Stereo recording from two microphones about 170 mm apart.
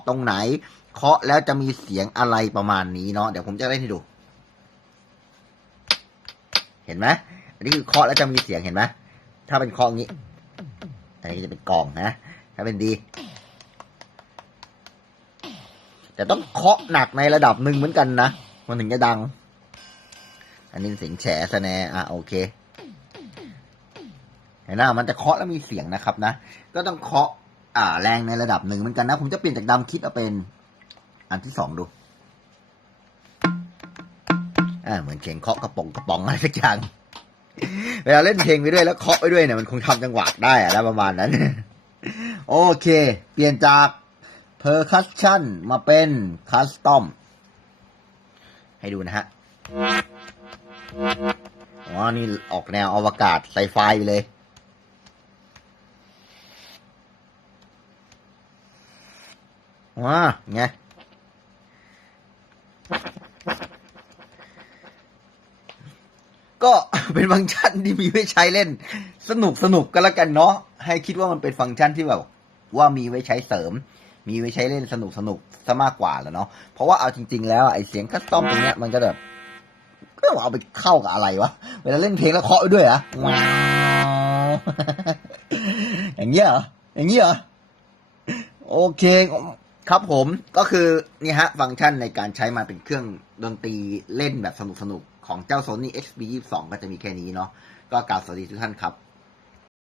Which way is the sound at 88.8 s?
35° right (ahead or behind).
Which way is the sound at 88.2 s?
35° right (ahead or behind).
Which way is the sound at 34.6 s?
5° right (ahead or behind).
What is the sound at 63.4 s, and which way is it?
Pant, 15° right (ahead or behind).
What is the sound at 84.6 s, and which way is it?
Bleat, 30° right (ahead or behind).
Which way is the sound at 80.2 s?
20° right (ahead or behind).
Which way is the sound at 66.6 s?
Centre (ahead or behind).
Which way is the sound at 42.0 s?
20° right (ahead or behind).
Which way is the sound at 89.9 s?
5° right (ahead or behind).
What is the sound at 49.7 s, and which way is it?
Music, 10° right (ahead or behind).